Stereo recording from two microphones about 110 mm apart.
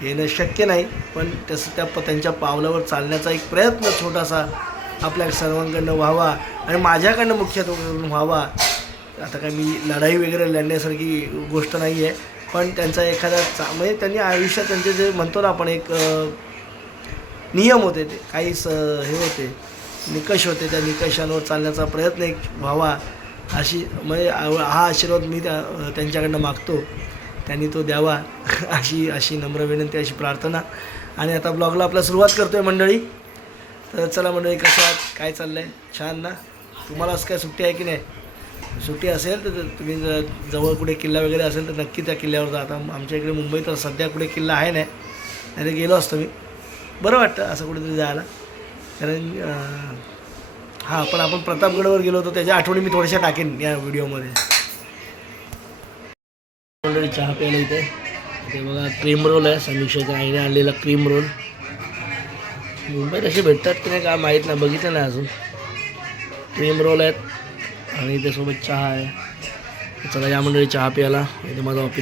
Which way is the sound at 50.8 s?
15° left (ahead or behind).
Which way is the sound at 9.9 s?
15° left (ahead or behind).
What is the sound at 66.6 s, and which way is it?
Speech, 20° right (ahead or behind).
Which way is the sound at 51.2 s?
15° left (ahead or behind).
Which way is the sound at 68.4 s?
25° right (ahead or behind).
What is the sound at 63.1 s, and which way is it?
Speech, 15° right (ahead or behind).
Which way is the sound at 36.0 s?
15° left (ahead or behind).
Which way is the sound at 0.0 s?
25° left (ahead or behind).